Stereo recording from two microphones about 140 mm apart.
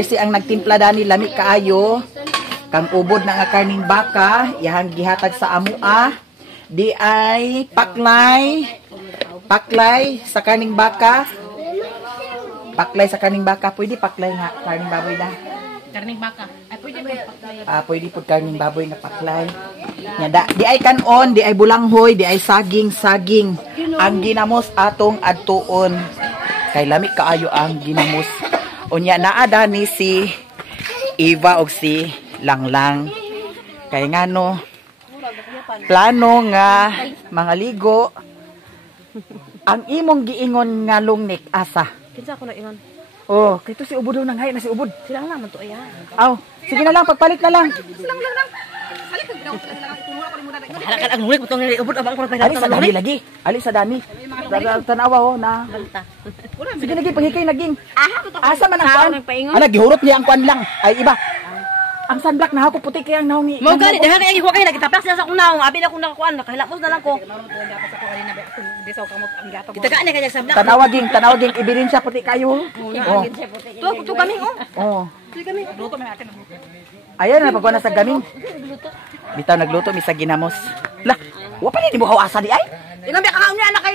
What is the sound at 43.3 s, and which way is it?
Speech, 25° right (ahead or behind).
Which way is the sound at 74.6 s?
40° right (ahead or behind).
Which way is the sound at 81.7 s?
15° left (ahead or behind).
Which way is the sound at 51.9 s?
10° left (ahead or behind).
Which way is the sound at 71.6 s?
10° right (ahead or behind).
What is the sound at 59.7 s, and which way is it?
Speech, 35° right (ahead or behind).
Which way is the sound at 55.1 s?
40° right (ahead or behind).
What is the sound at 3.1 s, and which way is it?
Speech, 10° right (ahead or behind).